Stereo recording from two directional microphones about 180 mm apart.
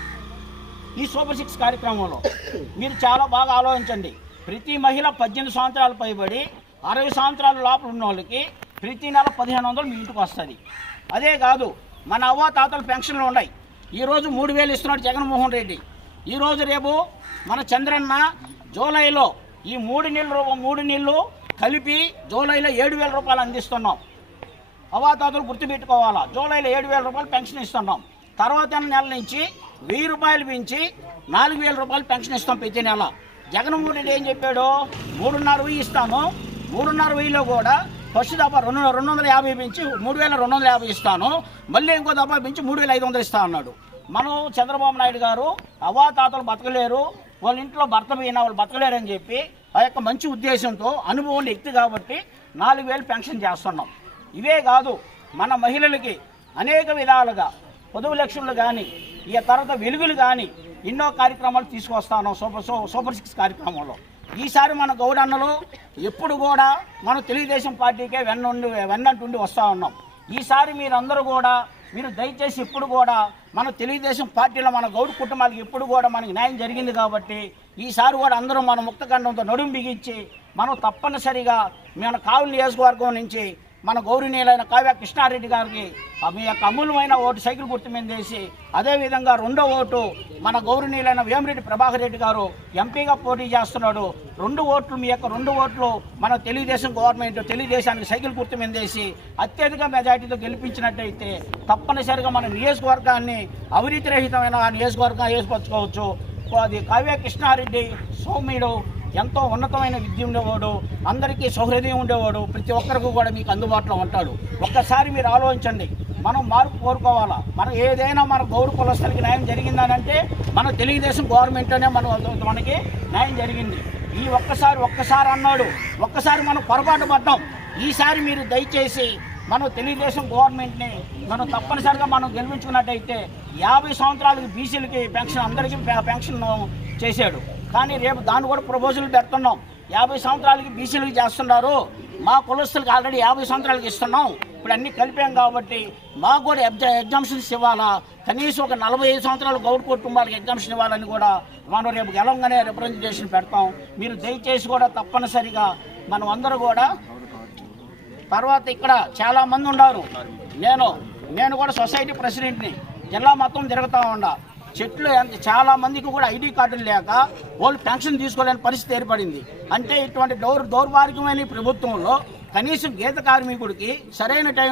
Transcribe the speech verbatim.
ఈ super six కార్యక్రమంలో మీరు చాలా బాగా ఆలోచించండి. ప్రతి మహిళ పద్దెనిమిది సంవత్సరాలు పైబడి అరవై సంవత్సరాల లోపల ఉన్న వాళ్ళకి ప్రతి నెల పదిహేను వందలు మీ ఇంటికి వస్తుంది. అదే కాదు, మన అవ్వ తాతలు పెన్షన్లు ఉన్నాయి. ఈరోజు మూడు వేలు ఇస్తున్నాడు జగన్మోహన్ రెడ్డి. ఈరోజు రేపు మన చంద్రన్న జూలైలో ఈ మూడు నెలలు మూడు నెలలు కలిపి జూలైలో ఏడు వేల రూపాయలు అందిస్తున్నాం. అవాతాతలు గుర్తుపెట్టుకోవాలా, జూలైలో ఏడు వేల రూపాయలు పెన్షన్ ఇస్తున్నాం. తర్వాత నెల నుంచి వెయ్యి రూపాయలు పెంచి నాలుగు వేల రూపాయలు పెన్షన్ ఇస్తాం ప్రతి నెల. జగన్మోహన్ రెడ్డి ఏం చెప్పాడు, మూడున్నర వెయ్యి ఇస్తాను, మూడున్నర వెయ్యిలో కూడా ఫస్ట్ దఫా రెండు రెండు వందల యాభై పెంచి మూడు వేల రెండు వందల యాభై ఇస్తాను, మళ్ళీ ఇంకో దఫా పెంచి మూడు వేల ఐదు వందలు ఇస్తా అన్నాడు. మనం చంద్రబాబు నాయుడు గారు అవాతాతలు బతకలేరు, వాళ్ళ ఇంట్లో భర్త పోయినా వాళ్ళు బతకలేరని చెప్పి ఆ యొక్క మంచి ఉద్దేశంతో అనుభవం వ్యక్తి కాబట్టి నాలుగు వేలు పెన్షన్ చేస్తున్నాం. ఇవే కాదు, మన మహిళలకి అనేక విధాలుగా పొదుపు లక్ష్యాలు కానీ ఈ తర్వాత వెలుగులు కానీ ఎన్నో కార్యక్రమాలు తీసుకొస్తాను సూపర్ సూపర్ సిక్స్ కార్యక్రమంలో. ఈసారి మన గౌడన్నలు ఎప్పుడు కూడా మనం తెలుగుదేశం పార్టీకే వెన్నుండి వెన్నంటుండి వస్తూ ఉన్నాం. ఈసారి మీరందరూ కూడా మీరు దయచేసి ఎప్పుడు కూడా మన తెలుగుదేశం పార్టీలో మన గౌడు కుటుంబాలకు ఎప్పుడు కూడా మనకి న్యాయం జరిగింది కాబట్టి ఈసారి కూడా అందరూ మన ముక్తఖండంతో నడుము బిగించి మనం తప్పనిసరిగా మన కావలి నియోజకవర్గం నుంచి మన గౌరవనీయులైన కావ్య కృష్ణారెడ్డి గారికి మీ యొక్క అమూల్యమైన ఓటు సైకిల్ గుర్తు మీద వేసి, అదేవిధంగా రెండో ఓటు మన గౌరవనీయులైన వేమిరెడ్డి ప్రభాకర్ రెడ్డి గారు ఎంపీగా పోటీ చేస్తున్నాడు. రెండు ఓట్లు మీ యొక్క రెండు ఓట్లు మన తెలుగుదేశం గవర్నమెంట్ తెలుగుదేశానికి సైకిల్ గుర్తు మీద వేసి అత్యధిక మెజార్టీతో గెలిపించినట్టయితే తప్పనిసరిగా మన నియోజకవర్గాన్ని అవినీతి రహితమైన నియోజకవర్గం వేసుకొచ్చుకోవచ్చు. అది కావ్య కృష్ణారెడ్డి సౌమ్యుడు, ఎంతో ఉన్నతమైన విద్య ఉండేవాడు, అందరికీ సౌహృదయం ఉండేవాడు, ప్రతి ఒక్కరికి కూడా మీకు అందుబాటులో ఉంటాడు. ఒక్కసారి మీరు ఆలోచించండి, మనం మార్పు కోరుకోవాలా. మనం ఏదైనా మన గౌరవ కులస్తులకి న్యాయం జరిగిందనంటే మన తెలుగుదేశం గవర్నమెంట్లోనే మన మనకి న్యాయం జరిగింది. ఈ ఒక్కసారి ఒక్కసారి అన్నాడు, ఒక్కసారి మనం పొరపాటు పడ్డాం. ఈసారి మీరు దయచేసి మనం తెలుగుదేశం గవర్నమెంట్ని మనం తప్పనిసరిగా మనం గెలిపించుకున్నట్టయితే యాభై సంవత్సరాలకి బీసీలకి పెన్షన్ అందరికీ పెన్షన్ చేశాడు. కానీ రేపు దాన్ని కూడా ప్రపోజల్ పెడుతున్నాం. యాభై సంవత్సరాలకి బీసీలకు చేస్తున్నారు, మా కులస్తులకు ఆల్రెడీ యాభై సంవత్సరాలకి ఇస్తున్నాం. ఇప్పుడు అన్నీ కలిపాం కాబట్టి మాకు కూడా ఎగ్జామ్షన్స్ ఇవ్వాలా, కనీసం ఒక నలభై ఐదు సంవత్సరాలు గౌడ్ కుటుంబాలకు ఎగ్జామ్షన్ ఇవ్వాలని కూడా మనం రేపు గెలవగానే రిప్రజెంటేషన్ పెడతాం. మీరు దయచేసి కూడా తప్పనిసరిగా మనం అందరూ కూడా తర్వాత ఇక్కడ చాలామంది ఉన్నారు. నేను నేను కూడా సొసైటీ ప్రెసిడెంట్ని, జిల్లా మొత్తం తిరుగుతూ ఉండా. చెట్లు చాలా మందికి కూడా ఐడి కార్డులు లేక వాళ్ళు పెన్షన్ తీసుకోలేని పరిస్థితి ఏర్పడింది. అంటే ఇటువంటి దౌర్ దౌర్భాగ్యమైన ప్రభుత్వంలో కనీసం గీత కార్మికుడికి సరైన టైం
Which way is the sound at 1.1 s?
20° left (ahead or behind).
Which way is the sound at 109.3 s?
20° left (ahead or behind).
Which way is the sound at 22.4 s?
20° left (ahead or behind).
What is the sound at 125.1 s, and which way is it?
Speech, 15° left (ahead or behind).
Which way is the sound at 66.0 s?
20° left (ahead or behind).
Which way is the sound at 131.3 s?
20° left (ahead or behind).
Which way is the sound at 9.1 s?
15° left (ahead or behind).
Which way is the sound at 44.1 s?
15° left (ahead or behind).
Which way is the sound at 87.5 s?
15° left (ahead or behind).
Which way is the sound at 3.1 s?
20° left (ahead or behind).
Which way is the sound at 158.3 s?
15° left (ahead or behind).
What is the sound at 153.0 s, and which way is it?
A man's voice, 20° left (ahead or behind).